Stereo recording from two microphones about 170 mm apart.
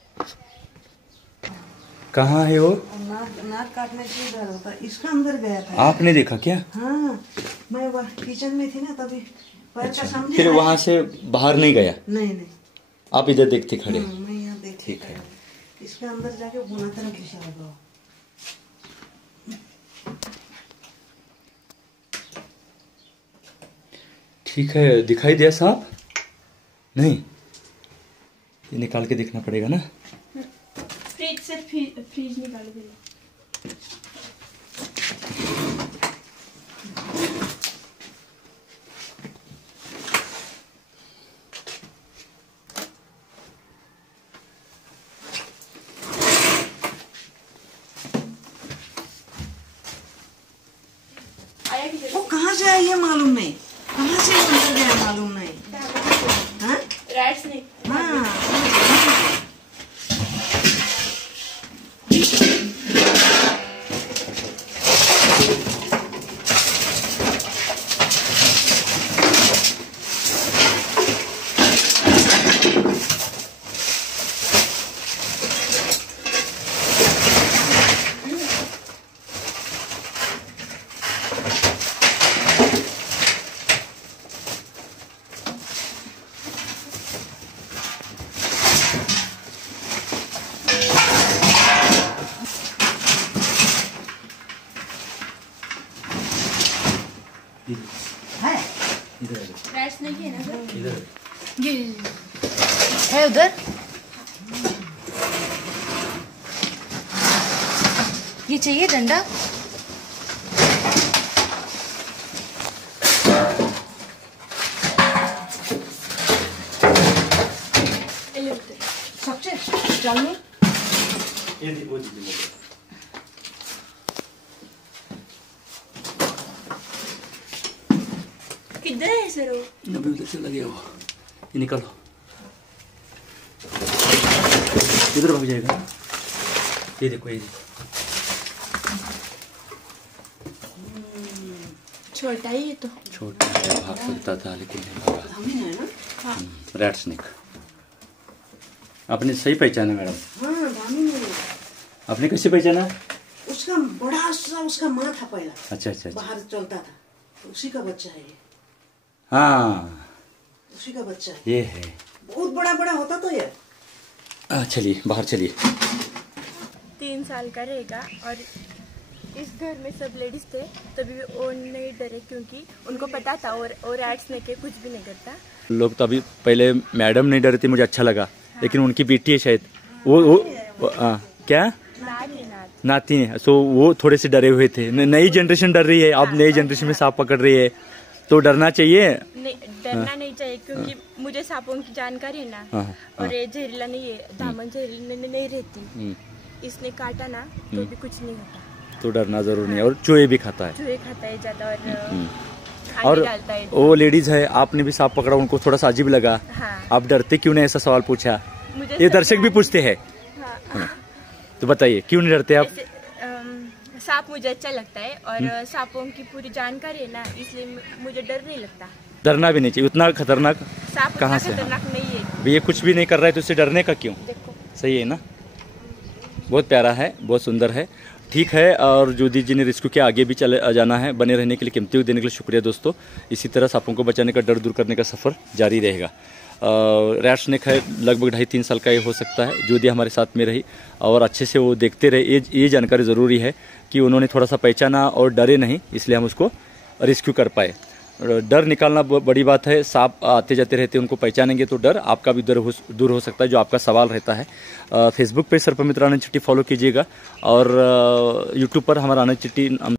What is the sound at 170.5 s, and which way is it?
Speech, 20° left (ahead or behind).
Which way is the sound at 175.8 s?
5° left (ahead or behind).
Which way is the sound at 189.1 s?
10° left (ahead or behind).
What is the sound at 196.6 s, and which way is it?
Speech, 20° left (ahead or behind).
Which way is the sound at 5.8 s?
15° left (ahead or behind).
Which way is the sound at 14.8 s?
15° left (ahead or behind).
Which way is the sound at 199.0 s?
15° left (ahead or behind).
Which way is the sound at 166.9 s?
10° left (ahead or behind).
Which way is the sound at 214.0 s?
5° left (ahead or behind).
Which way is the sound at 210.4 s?
15° left (ahead or behind).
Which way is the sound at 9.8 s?
20° left (ahead or behind).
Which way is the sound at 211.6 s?
10° left (ahead or behind).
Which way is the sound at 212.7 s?
5° left (ahead or behind).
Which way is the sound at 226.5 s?
5° left (ahead or behind).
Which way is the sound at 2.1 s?
20° left (ahead or behind).